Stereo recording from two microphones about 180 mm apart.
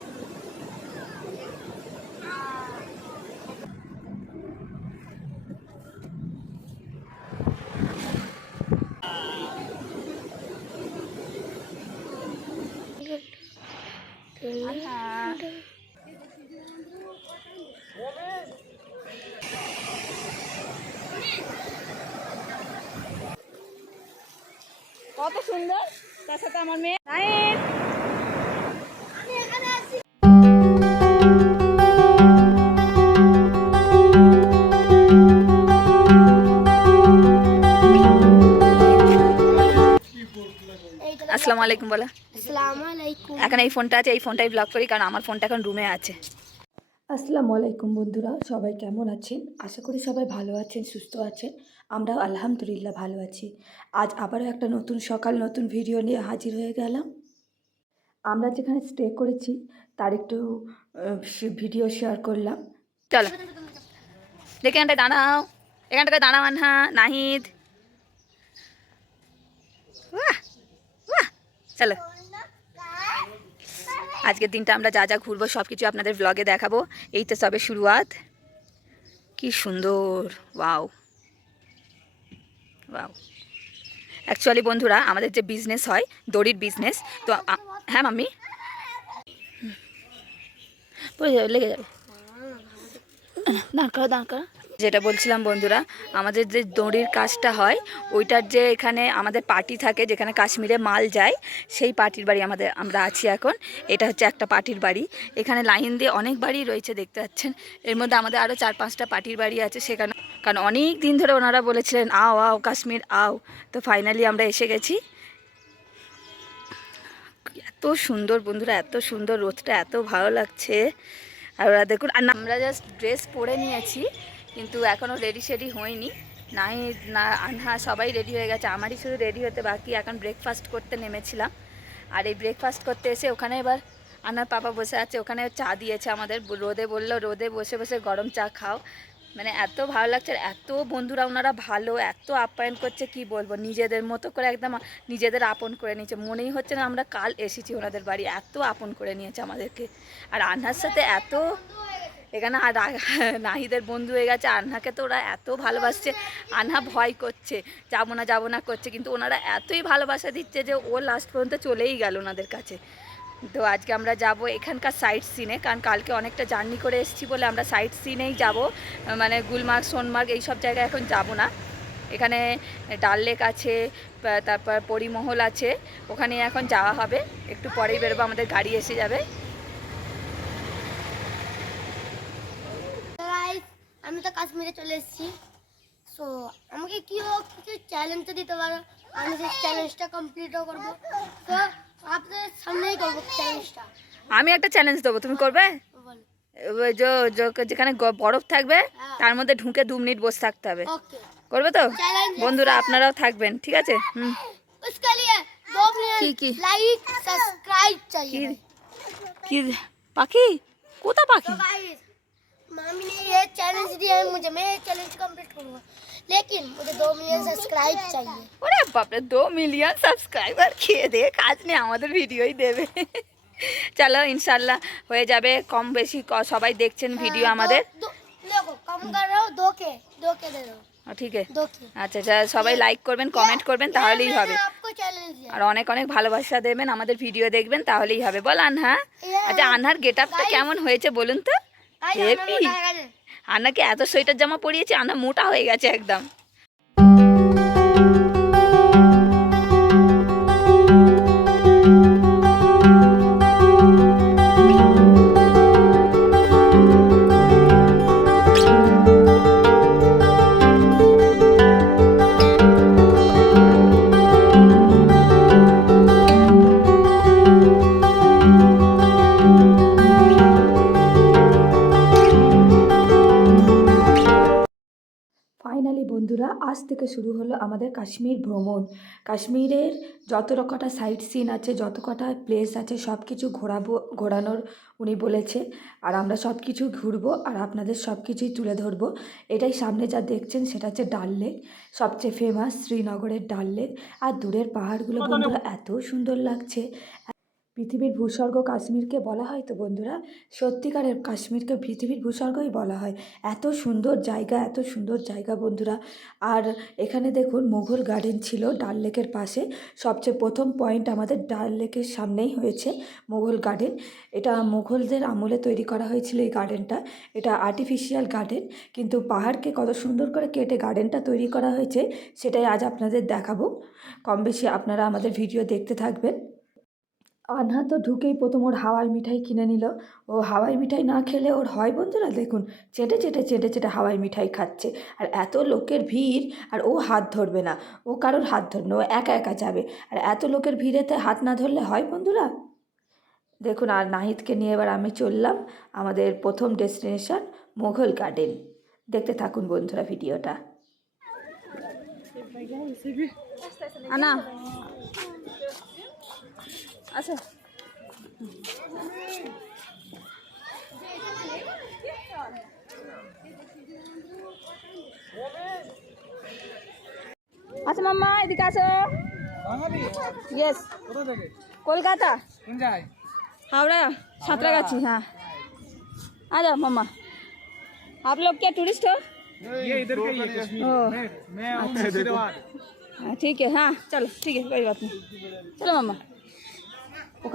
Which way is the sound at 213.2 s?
10° left (ahead or behind).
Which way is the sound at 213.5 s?
5° right (ahead or behind).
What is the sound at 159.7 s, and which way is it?
A woman's voice, 5° right (ahead or behind).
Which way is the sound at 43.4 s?
10° right (ahead or behind).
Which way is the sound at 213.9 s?
20° right (ahead or behind).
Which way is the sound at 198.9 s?
Centre (ahead or behind).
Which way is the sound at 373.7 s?
30° left (ahead or behind).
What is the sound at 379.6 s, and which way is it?
Speech, 10° right (ahead or behind).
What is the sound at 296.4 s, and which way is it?
Speech, 5° right (ahead or behind).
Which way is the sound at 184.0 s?
5° right (ahead or behind).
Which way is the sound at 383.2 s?
40° left (ahead or behind).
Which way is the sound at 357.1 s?
25° left (ahead or behind).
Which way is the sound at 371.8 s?
20° left (ahead or behind).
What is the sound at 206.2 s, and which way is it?
A child's voice, 20° right (ahead or behind).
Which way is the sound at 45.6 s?
10° right (ahead or behind).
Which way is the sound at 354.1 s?
20° left (ahead or behind).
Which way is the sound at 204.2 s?
Centre (ahead or behind).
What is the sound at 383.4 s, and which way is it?
A woman's voice, 25° left (ahead or behind).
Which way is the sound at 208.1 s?
20° right (ahead or behind).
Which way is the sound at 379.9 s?
10° left (ahead or behind).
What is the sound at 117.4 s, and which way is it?
Speech, 5° right (ahead or behind).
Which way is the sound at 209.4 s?
35° right (ahead or behind).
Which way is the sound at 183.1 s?
5° right (ahead or behind).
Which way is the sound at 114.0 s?
15° right (ahead or behind).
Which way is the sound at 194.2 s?
15° right (ahead or behind).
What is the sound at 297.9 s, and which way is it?
Speech, 5° right (ahead or behind).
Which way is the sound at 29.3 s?
10° left (ahead or behind).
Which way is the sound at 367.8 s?
20° left (ahead or behind).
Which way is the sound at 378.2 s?
25° left (ahead or behind).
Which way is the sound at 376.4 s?
30° left (ahead or behind).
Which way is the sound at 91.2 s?
30° right (ahead or behind).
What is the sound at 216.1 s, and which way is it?
A child's voice, 25° right (ahead or behind).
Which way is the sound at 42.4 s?
25° right (ahead or behind).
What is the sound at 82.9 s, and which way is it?
Speech, 5° right (ahead or behind).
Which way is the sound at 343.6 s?
5° right (ahead or behind).